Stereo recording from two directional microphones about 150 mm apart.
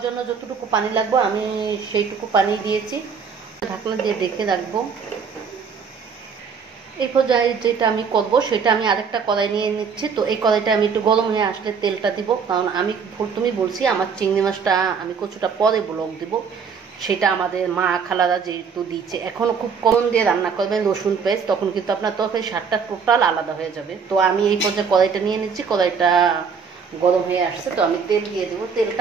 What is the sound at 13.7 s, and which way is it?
A woman's voice, 5° left (ahead or behind).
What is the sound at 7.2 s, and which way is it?
A woman's voice, 30° right (ahead or behind).